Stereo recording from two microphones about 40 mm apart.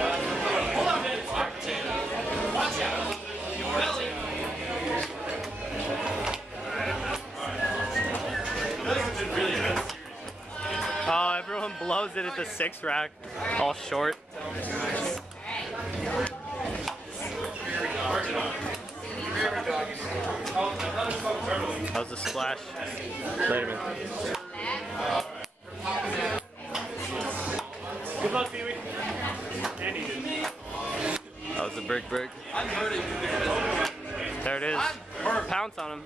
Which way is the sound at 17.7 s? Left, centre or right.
Centre.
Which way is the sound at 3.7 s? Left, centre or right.
Centre.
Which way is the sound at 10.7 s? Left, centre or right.
Centre.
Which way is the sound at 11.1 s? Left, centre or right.
Left.